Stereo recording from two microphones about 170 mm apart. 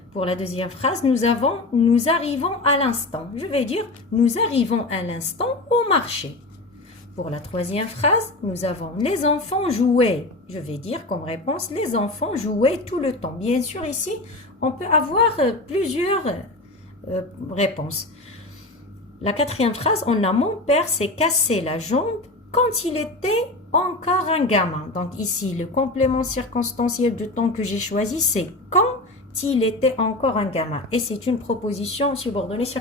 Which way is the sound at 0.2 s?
35° left (ahead or behind).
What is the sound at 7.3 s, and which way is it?
A woman's voice, 35° left (ahead or behind).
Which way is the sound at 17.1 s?
40° left (ahead or behind).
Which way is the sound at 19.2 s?
35° left (ahead or behind).